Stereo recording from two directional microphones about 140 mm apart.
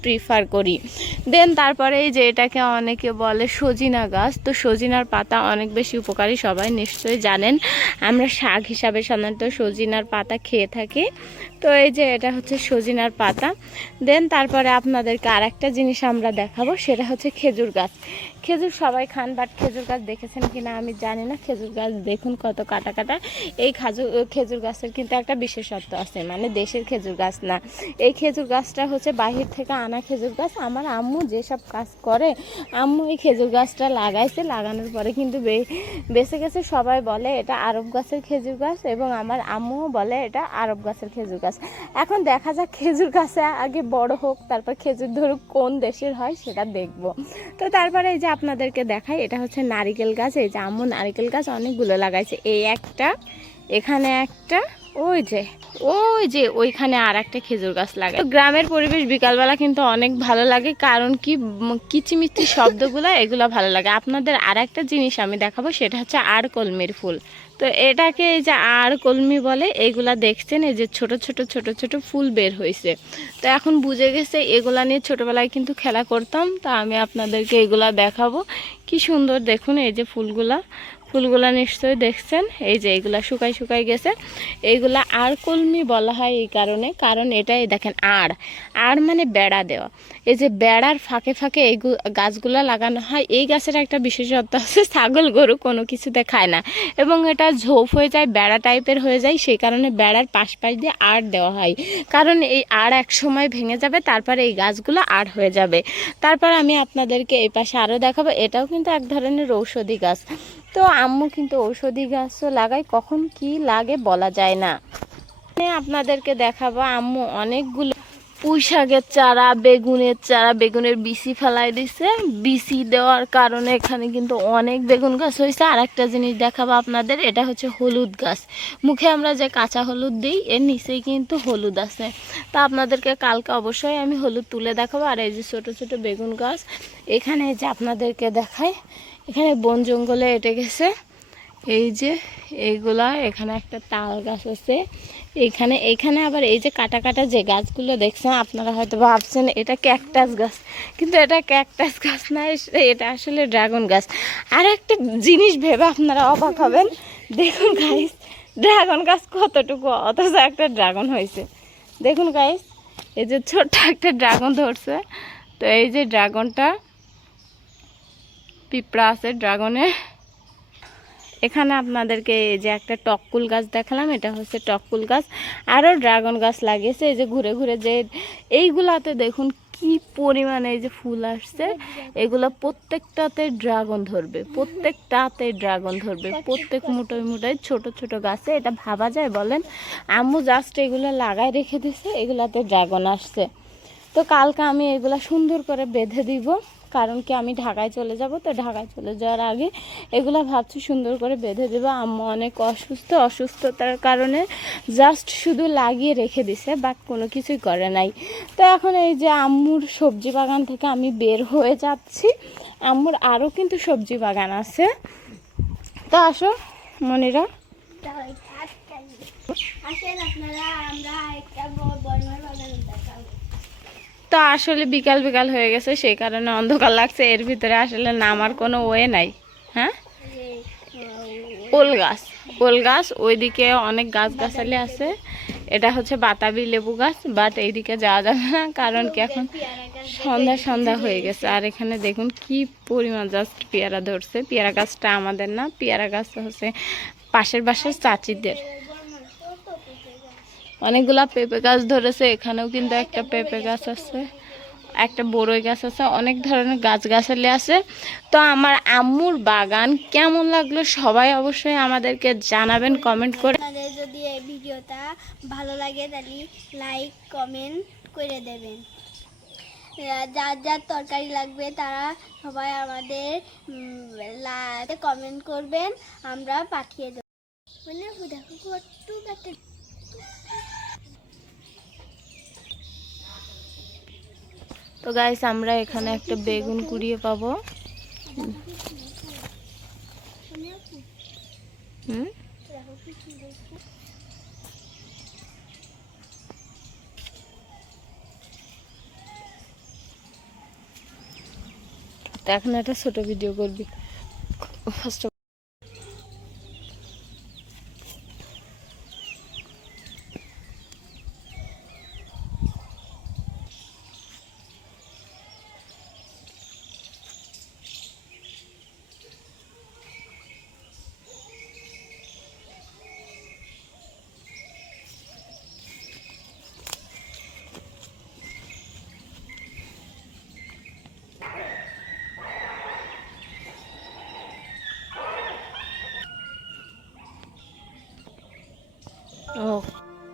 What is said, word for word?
Prefer করি। দেন তারপরে এই যে এটাকে অনেকে বলে সজিনা গাছ। তো সজিনার পাতা অনেক বেশি উপকারী, সবাই নিশ্চয়ই জানেন। আমরা শাক হিসাবে সাধারণত সজিনার পাতা খেয়ে থাকি। তো এই যে এটা হচ্ছে সজিনার পাতা। দেন তারপরে আপনাদেরকে আর একটা জিনিস আমরা দেখাবো, সেটা হচ্ছে খেজুর গাছ। খেজুর সবাই খান, বাট খেজুর গাছ দেখেছেন কিনা আমি জানি না। খেজুর গাছ দেখুন কত কাটা কাটা। এই খাজুর খেজুর গাছের কিন্তু একটা বিশেষত্ব আছে, মানে দেশের খেজুর গাছ না। এই খেজুর গাছটা হচ্ছে বাহির থেকে আনা খেজুর গাছ। আমার আম্মু যেসব কাজ করে, আম্মু এই খেজুর গাছটা লাগাইছে, লাগানোর পরে কিন্তু বেঁচে গেছে। সবাই বলে এটা আরব গাছের খেজুর গাছ, এবং আমার আম্মুও বলে এটা আরব গাছের খেজুর গাছ। এখন দেখা যাক খেজুর গাছে আগে বড় হোক, তারপর খেজুর ধরুক কোন দেশের হয় সেটা দেখব। তো তারপরে এই যে আপনাদেরকে দেখাই, এটা হচ্ছে নারিকেল গাছ। এই যে আম্মু নারিকেল গাছ অনেকগুলো লাগাইছে। এই একটা, এখানে একটা, ওই যে ওই যে ওইখানে আর একটা খেজুর গাছ লাগায়। তো গ্রামের পরিবেশ বিকালবেলা কিন্তু অনেক ভালো লাগে, কারণ কি কিচিমিচি শব্দগুলো এগুলো ভালো লাগে। আপনাদের আর একটা জিনিস আমি দেখাবো, সেটা হচ্ছে আর কলমির ফুল। তো এটাকে এই যে আর কলমি বলে। এইগুলা দেখছেন, এই যে ছোট ছোট ছোট ছোট ফুল বের হয়েছে। তো এখন বুঝে গেছে, এগুলা নিয়ে ছোটোবেলায় কিন্তু খেলা করতাম। তো আমি আপনাদেরকে এগুলা দেখাবো। কি সুন্দর দেখুন এই যে ফুলগুলা, ফুলগুলা নিশ্চয়ই দেখছেন। এই যে এইগুলা শুকাই শুকাই গেছে। এইগুলা আর কলমি বলা হয় এই কারণে, কারণ এটাই দেখেন আর আর মানে বেড়া দেওয়া। এই যে বেড়ার ফাঁকে ফাঁকে এই গাছগুলা লাগানো হয়। এই গাছের একটা বিশেষত্ব আছে, ছাগল গরু কোনো কিছুতে খায় না, এবং এটা ঝোপ হয়ে যায়, বেড়া টাইপের হয়ে যায়। সেই কারণে বেড়ার পাশ পাশ দিয়ে আর দেওয়া হয়, কারণ এই আর এক সময় ভেঙে যাবে, তারপরে এই গাছগুলো আর হয়ে যাবে। তারপর আমি আপনাদেরকে এই পাশে আরও দেখাবো। এটাও কিন্তু এক ধরনের ঔষধি গাছ। তো আম্মু কিন্তু ঔষধি গাছও লাগায়, কখন কি লাগে বলা যায় না। আপনাদেরকে দেখাবো আম্মু অনেকগুলো পুঁই শাকের চারা, বেগুনের চারা, বেগুনের বিচি ফেলাই দিছে। বিচি দেওয়ার কারণে এখানে কিন্তু অনেক বেগুন গাছ হয়েছে। আর একটা জিনিস দেখাবো আপনাদের, এটা হচ্ছে হলুদ গাছ। মুখে আমরা যে কাঁচা হলুদ দিই, এর নিচেই কিন্তু হলুদ আছে। তা আপনাদেরকে কালকে অবশ্যই আমি হলুদ তুলে দেখাবো। আর এই যে ছোটো ছোটো বেগুন গাছ, এখানে যে আপনাদেরকে দেখাই, এখানে বন জঙ্গলে এঁটে গেছে। এই যে এইগুলা, এখানে একটা তাল গাছ আছে। এইখানে এইখানে আবার এই যে কাটা কাটা যে গাছগুলো দেখছেন, আপনারা হয়তো ভাবছেন এটা ক্যাকটাস গাছ, কিন্তু এটা ক্যাকটাস গাছ না, এটা আসলে ড্রাগন গাছ। আর একটা জিনিস ভেবে আপনারা অবাক হবেন, দেখুন গাইস ড্রাগন গাছ কতটুকু, অথচ একটা ড্রাগন হয়েছে। দেখুন গাইস, এই যে ছোট্ট একটা ড্রাগন ধরছে। তো এই যে ড্রাগনটা, পিঁপড়া আছে ড্রাগনে। এখানে আপনাদেরকে এই যে একটা টককুল গাছ দেখালাম, এটা হচ্ছে টককুল গাছ। আরও ড্রাগন গাছ লাগিয়েছে, এই যে ঘুরে ঘুরে যে এইগুলাতে দেখুন কি পরিমাণে এই যে ফুল আসছে। এগুলো প্রত্যেকটাতে ড্রাগন ধরবে, প্রত্যেকটাতে ড্রাগন ধরবে, প্রত্যেক মুঠোয় মুঠোয় ছোট ছোট গাছে। এটা ভাবা যায় বলেন? আম্মু জাস্ট এগুলো লাগাই রেখে দিছে, এগুলাতে ড্রাগন আসছে। তো কালকে আমি এগুলা সুন্দর করে বেঁধে দিব, কারণ কি আমি ঢাকায় চলে যাব। তো ঢাকায় চলে যাওয়ার আগে এগুলা ভাবছি সুন্দর করে বেঁধে দেবো। আম্মু অনেক অসুস্থ, অসুস্থতার কারণে জাস্ট শুধু লাগিয়ে রেখে দিছে, বাট কোনো কিছুই করে নাই। তো এখন এই যে আম্মুর সবজি বাগান থেকে আমি বের হয়ে যাচ্ছি। আম্মুর আরও কিন্তু সবজি বাগান আছে। তো আসো মনিরা, তো আসলে বিকাল বিকাল হয়ে গেছে, সেই কারণে অন্ধকার লাগছে। এর ভিতরে আসলে নামার কোনো ওয়ে নাই। হ্যাঁ, ওল গাছ, ওল গাছ ওইদিকে অনেক গাছগাছালি আছে। এটা হচ্ছে বাতাবি লেবু গাছ, বাট এইদিকে যাওয়া যাবে না, কারণ কি এখন সন্ধ্যা সন্ধ্যা হয়ে গেছে। আর এখানে দেখুন কি পরিমাণ জাস্ট পেয়ারা ধরছে। পেয়ারা গাছটা আমাদের না, পেয়ারা গাছটা হচ্ছে পাশের বাসার চাচিদের। অনেকগুলা পেঁপে গাছ ধরেছে, এখানেও কিন্তু একটা পেঁপে গাছ আছে, একটা বড়ই গাছ আছে, অনেক ধরনের গাছগাছালি আছে। তো আমার আম্মুর বাগান কেমন লাগলো সবাই অবশ্যই আমাদেরকে জানাবেন কমেন্ট করে। যদি এই ভিডিওটা ভালো লাগে তাহলে লাইক কমেন্ট করে দেবেন। যার যার তরকারি লাগবে তারা সবাই আমাদের কমেন্ট করবেন, আমরা পাঠিয়ে দেব। তো গাইস, আমরা এখানে একটা বেগুন কুড়িয়ে পাবো। হুম, এখন একটা ছোট ভিডিও করবি ফার্স্ট। Oh.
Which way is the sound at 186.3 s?
25° right (ahead or behind).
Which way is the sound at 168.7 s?
10° left (ahead or behind).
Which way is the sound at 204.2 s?
25° left (ahead or behind).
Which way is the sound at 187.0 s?
Centre (ahead or behind).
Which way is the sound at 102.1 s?
15° left (ahead or behind).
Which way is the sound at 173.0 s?
30° left (ahead or behind).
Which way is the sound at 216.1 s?
25° left (ahead or behind).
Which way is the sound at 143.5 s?
30° left (ahead or behind).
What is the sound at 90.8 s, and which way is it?
A woman's voice, 30° left (ahead or behind).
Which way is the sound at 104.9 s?
10° left (ahead or behind).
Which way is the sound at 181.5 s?
5° left (ahead or behind).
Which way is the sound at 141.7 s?
10° left (ahead or behind).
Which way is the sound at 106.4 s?
35° left (ahead or behind).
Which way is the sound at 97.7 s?
45° left (ahead or behind).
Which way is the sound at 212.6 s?
45° left (ahead or behind).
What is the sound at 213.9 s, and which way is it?
Speech, 30° left (ahead or behind).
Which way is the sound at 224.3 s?
15° left (ahead or behind).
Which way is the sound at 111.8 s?
5° left (ahead or behind).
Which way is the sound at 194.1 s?
25° left (ahead or behind).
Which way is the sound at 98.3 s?
25° left (ahead or behind).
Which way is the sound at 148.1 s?
35° left (ahead or behind).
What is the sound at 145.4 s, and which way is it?
Speech, 55° left (ahead or behind).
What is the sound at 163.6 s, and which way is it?
Speech, 10° left (ahead or behind).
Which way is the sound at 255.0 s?
5° left (ahead or behind).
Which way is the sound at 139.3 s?
40° left (ahead or behind).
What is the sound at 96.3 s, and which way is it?
Speech, 25° left (ahead or behind).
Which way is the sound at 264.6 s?
15° left (ahead or behind).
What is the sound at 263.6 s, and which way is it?
Child singing, 25° left (ahead or behind).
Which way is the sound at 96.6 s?
15° left (ahead or behind).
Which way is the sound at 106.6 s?
60° left (ahead or behind).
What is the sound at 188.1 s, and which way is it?
A woman's voice, 20° left (ahead or behind).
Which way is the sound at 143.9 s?
45° left (ahead or behind).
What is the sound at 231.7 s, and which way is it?
A woman's voice, 15° left (ahead or behind).